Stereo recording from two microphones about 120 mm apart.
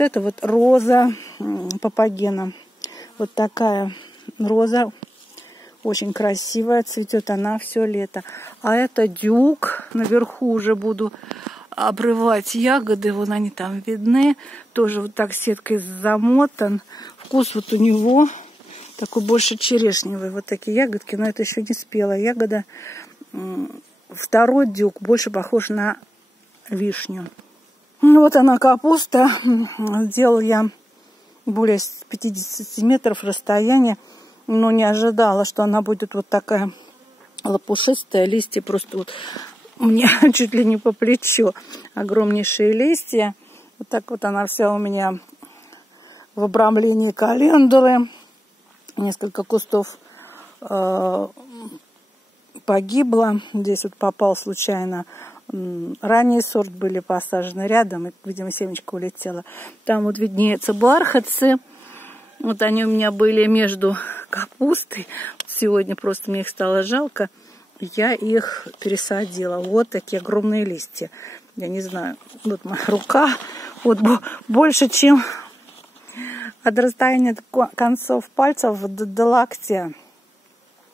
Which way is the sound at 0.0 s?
15° left (ahead or behind).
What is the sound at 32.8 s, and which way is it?
Speech, 40° left (ahead or behind).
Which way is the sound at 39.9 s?
20° left (ahead or behind).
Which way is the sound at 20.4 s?
20° left (ahead or behind).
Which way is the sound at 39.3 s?
30° left (ahead or behind).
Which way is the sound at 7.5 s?
15° left (ahead or behind).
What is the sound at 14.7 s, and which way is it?
Speech, 15° left (ahead or behind).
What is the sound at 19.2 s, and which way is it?
Speech, 65° left (ahead or behind).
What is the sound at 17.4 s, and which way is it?
Speech, 60° left (ahead or behind).